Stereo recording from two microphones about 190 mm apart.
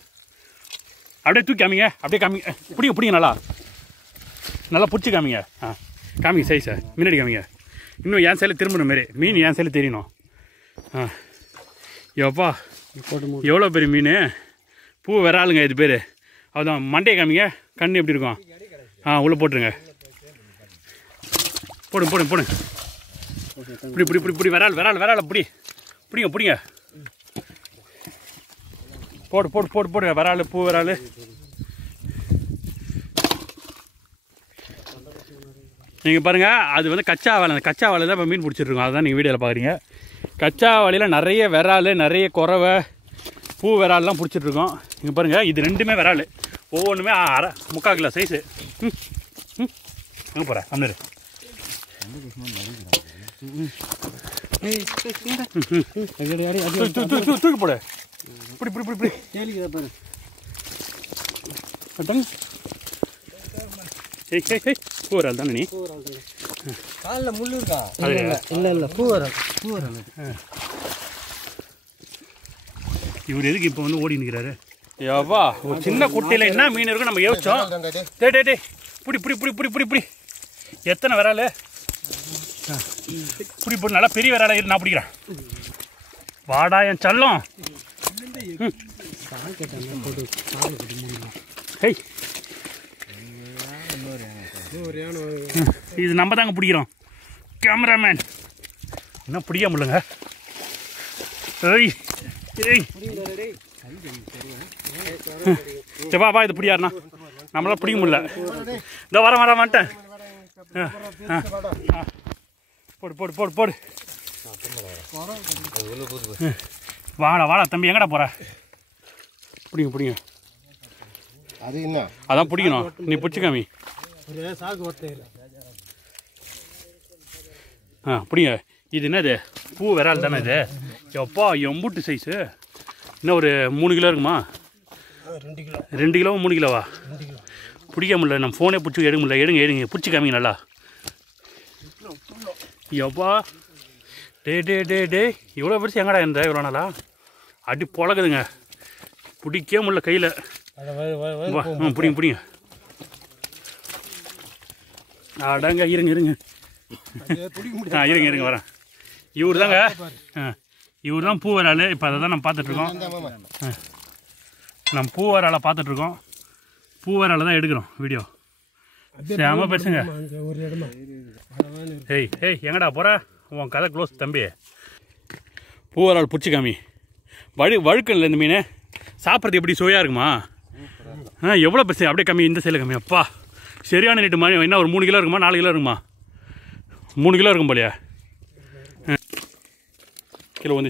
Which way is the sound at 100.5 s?
45° right (ahead or behind).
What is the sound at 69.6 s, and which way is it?
Speech, 15° right (ahead or behind).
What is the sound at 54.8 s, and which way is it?
Speech, 5° right (ahead or behind).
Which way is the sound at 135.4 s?
Centre (ahead or behind).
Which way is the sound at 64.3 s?
5° left (ahead or behind).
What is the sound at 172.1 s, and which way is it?
Speech, 15° left (ahead or behind).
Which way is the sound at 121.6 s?
45° right (ahead or behind).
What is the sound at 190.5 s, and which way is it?
Speech, centre (ahead or behind).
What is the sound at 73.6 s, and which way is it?
Speech, 5° left (ahead or behind).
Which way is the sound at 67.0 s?
25° left (ahead or behind).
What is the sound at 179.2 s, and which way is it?
Speech, centre (ahead or behind).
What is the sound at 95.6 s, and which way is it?
Speech, 10° left (ahead or behind).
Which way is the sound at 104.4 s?
60° right (ahead or behind).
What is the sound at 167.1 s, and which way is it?
Speech, 5° left (ahead or behind).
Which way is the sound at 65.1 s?
Centre (ahead or behind).